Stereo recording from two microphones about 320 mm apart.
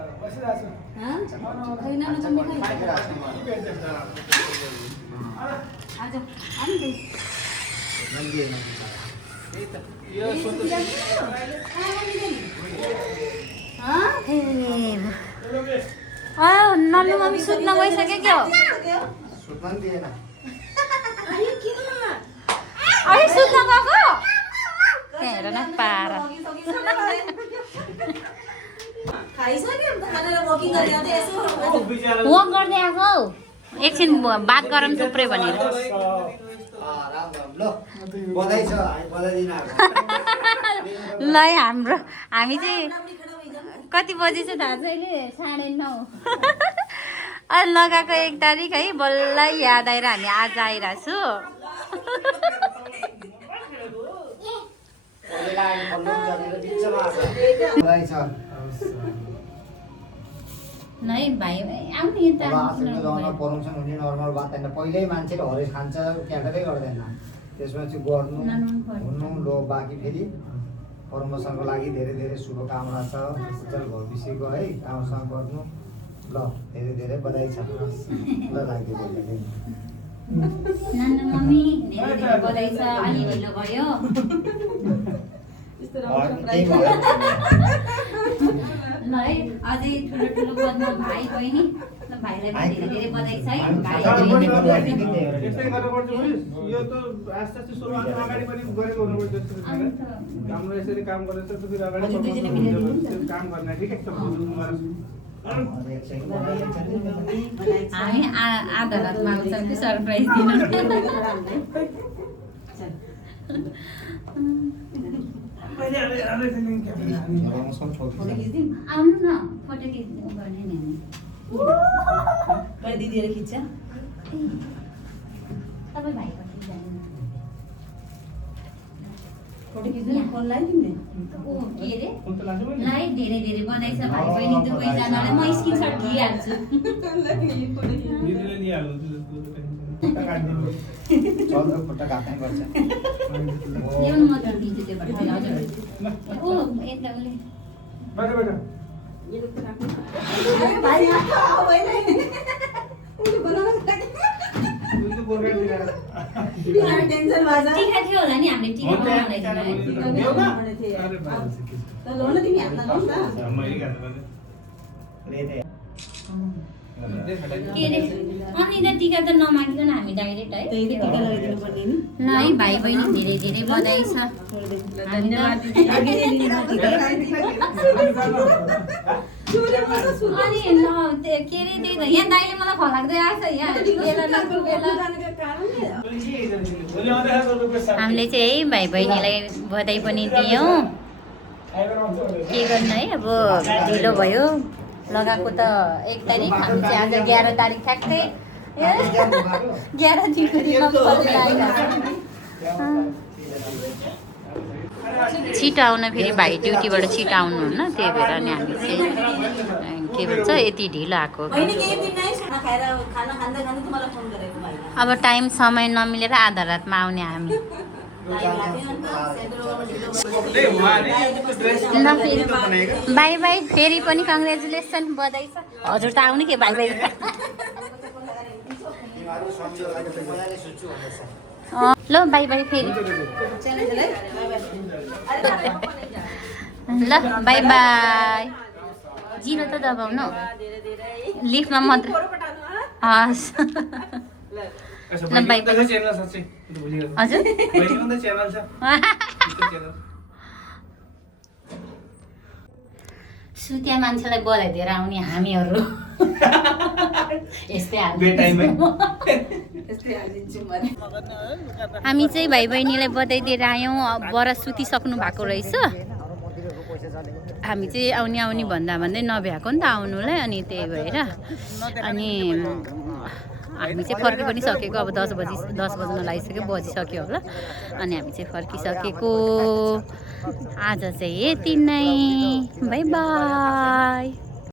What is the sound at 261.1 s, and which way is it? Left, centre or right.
Speech, centre.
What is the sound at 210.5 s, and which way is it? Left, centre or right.
A woman's voice, centre.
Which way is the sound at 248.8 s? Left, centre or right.
Centre.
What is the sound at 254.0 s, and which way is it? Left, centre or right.
A woman's voice, centre.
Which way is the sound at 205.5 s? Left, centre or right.
Centre.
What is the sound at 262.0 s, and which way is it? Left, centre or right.
A woman's voice, centre.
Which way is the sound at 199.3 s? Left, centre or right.
Centre.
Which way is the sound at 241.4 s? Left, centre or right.
Centre.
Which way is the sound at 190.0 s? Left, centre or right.
Centre.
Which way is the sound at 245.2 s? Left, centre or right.
Centre.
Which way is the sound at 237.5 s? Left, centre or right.
Centre.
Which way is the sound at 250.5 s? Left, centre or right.
Centre.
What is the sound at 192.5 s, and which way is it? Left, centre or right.
A woman's voice, centre.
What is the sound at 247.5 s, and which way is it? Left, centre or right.
A woman's voice, right.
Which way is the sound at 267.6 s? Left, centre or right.
Centre.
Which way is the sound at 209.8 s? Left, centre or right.
Centre.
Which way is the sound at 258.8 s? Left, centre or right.
Centre.